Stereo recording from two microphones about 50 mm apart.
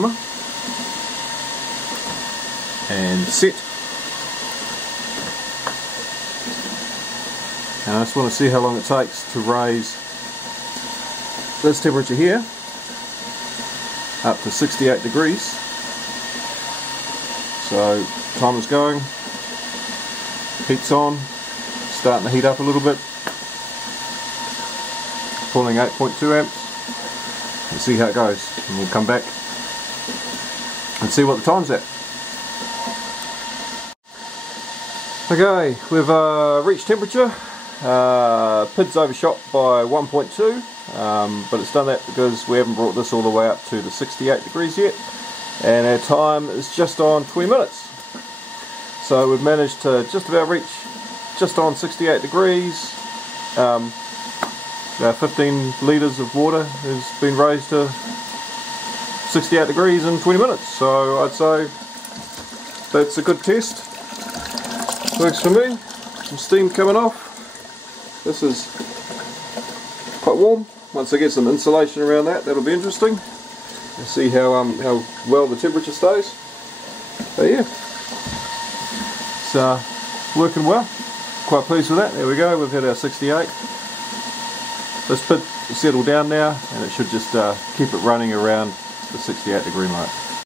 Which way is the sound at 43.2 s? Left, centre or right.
Right.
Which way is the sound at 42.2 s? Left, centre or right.
Right.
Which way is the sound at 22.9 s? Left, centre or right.
Centre.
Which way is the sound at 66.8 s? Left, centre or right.
Centre.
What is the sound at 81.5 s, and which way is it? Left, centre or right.
Speech, left.